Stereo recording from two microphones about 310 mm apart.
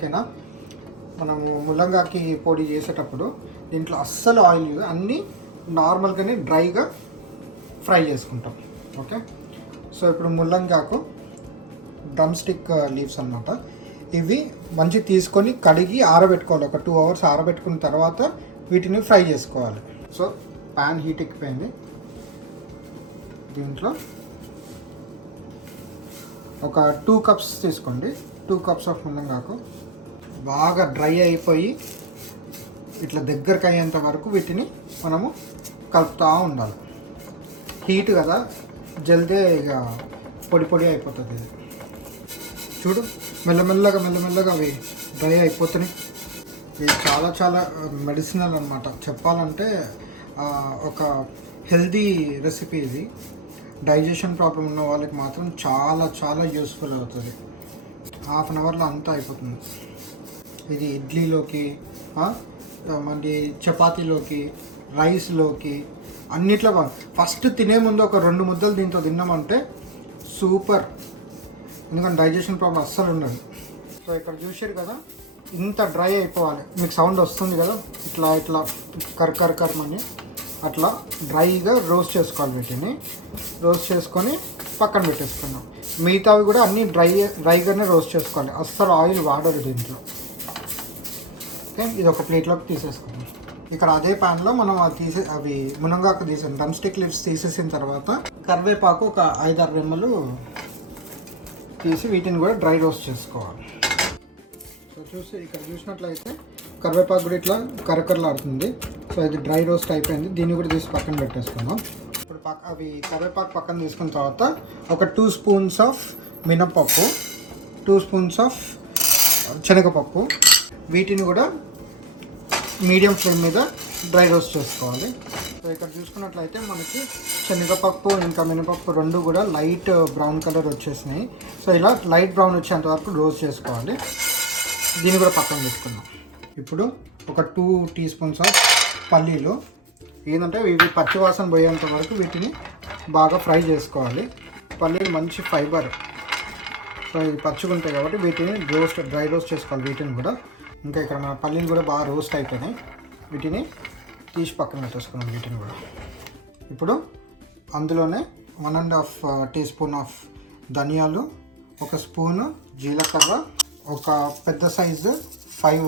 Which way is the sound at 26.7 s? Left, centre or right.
Right.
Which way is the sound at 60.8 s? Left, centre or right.
Right.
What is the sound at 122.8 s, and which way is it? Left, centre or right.
Speech, right.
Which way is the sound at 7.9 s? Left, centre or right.
Right.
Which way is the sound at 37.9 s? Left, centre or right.
Right.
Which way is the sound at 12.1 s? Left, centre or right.
Right.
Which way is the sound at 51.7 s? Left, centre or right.
Right.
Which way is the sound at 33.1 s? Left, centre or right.
Right.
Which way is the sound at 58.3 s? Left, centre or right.
Right.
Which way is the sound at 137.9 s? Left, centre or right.
Right.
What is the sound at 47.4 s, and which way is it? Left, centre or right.
Speech, right.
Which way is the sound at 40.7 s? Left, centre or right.
Right.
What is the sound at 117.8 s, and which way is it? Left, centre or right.
Speech, right.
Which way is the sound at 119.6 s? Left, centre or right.
Right.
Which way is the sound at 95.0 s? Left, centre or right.
Right.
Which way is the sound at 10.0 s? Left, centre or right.
Right.